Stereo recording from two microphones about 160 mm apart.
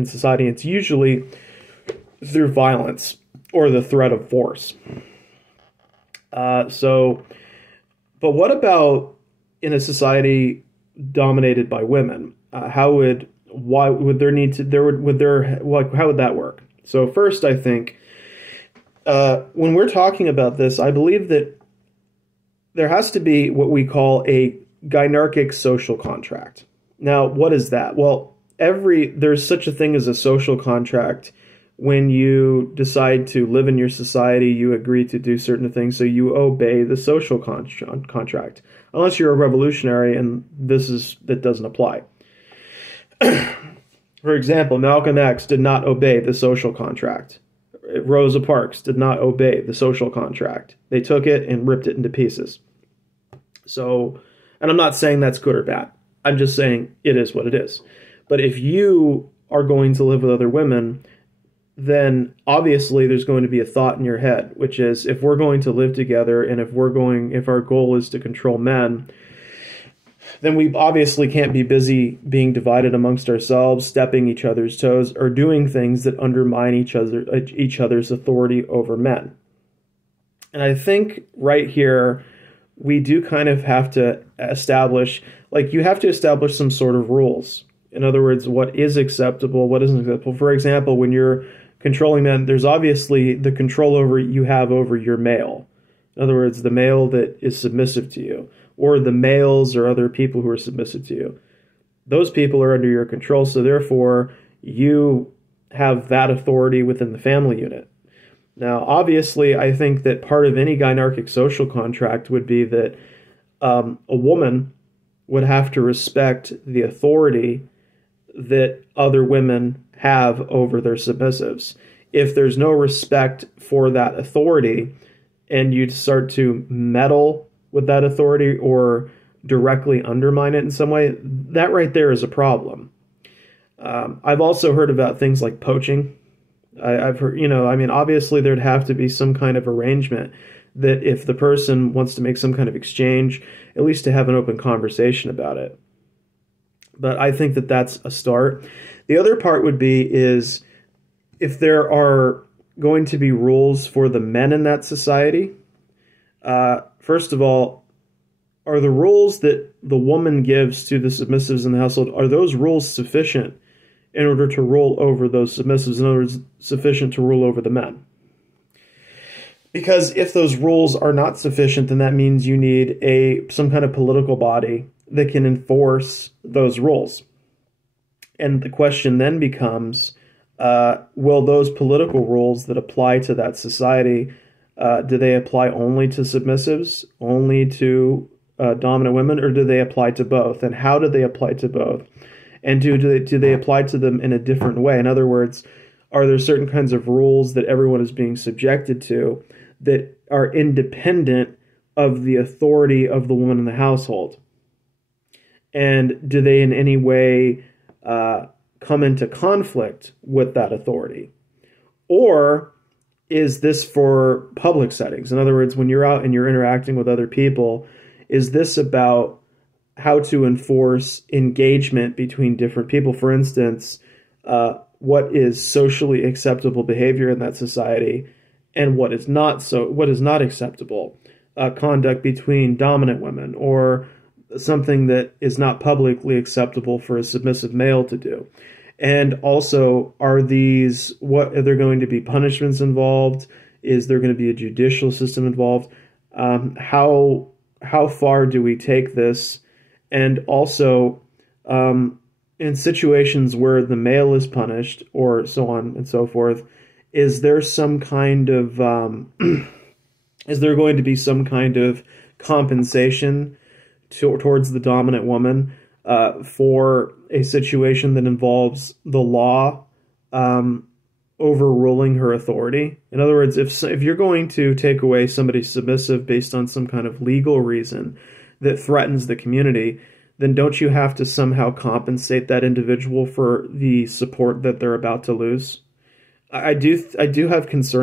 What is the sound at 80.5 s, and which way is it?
Speech, 10° left (ahead or behind).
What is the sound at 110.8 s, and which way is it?
Speech, 10° left (ahead or behind).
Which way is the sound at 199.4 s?
15° left (ahead or behind).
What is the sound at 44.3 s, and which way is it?
Speech, 10° left (ahead or behind).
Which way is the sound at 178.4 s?
15° left (ahead or behind).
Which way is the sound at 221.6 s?
15° left (ahead or behind).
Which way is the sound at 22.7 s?
15° left (ahead or behind).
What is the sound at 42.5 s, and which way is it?
Throat clearing, 15° left (ahead or behind).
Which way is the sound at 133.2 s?
15° left (ahead or behind).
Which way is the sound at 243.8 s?
15° left (ahead or behind).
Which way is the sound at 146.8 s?
10° left (ahead or behind).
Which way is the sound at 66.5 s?
10° left (ahead or behind).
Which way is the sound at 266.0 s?
15° left (ahead or behind).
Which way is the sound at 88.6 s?
10° left (ahead or behind).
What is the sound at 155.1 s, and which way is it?
Speech, 15° left (ahead or behind).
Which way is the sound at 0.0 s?
15° left (ahead or behind).